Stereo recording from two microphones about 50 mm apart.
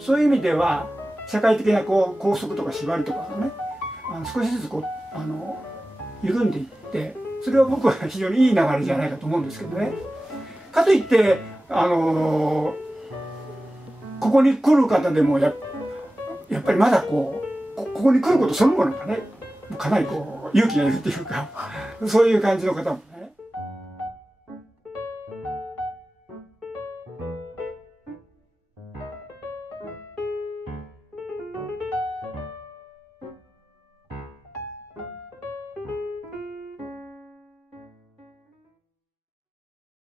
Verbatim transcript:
そういう意味では社会的なこう拘束とか縛りとかがね、あの少しずつこうあの緩んでいって、それは僕は非常にいい流れじゃないかと思うんですけどね。かといってあのここに来る方でもややっぱりまだこう こ, ここに来ることそのものがね、かなりこう勇気がいるっていうかそういう感じの方もね。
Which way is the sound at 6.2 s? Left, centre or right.
Centre.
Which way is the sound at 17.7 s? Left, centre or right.
Centre.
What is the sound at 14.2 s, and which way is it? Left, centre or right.
Speech, centre.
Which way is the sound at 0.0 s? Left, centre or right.
Centre.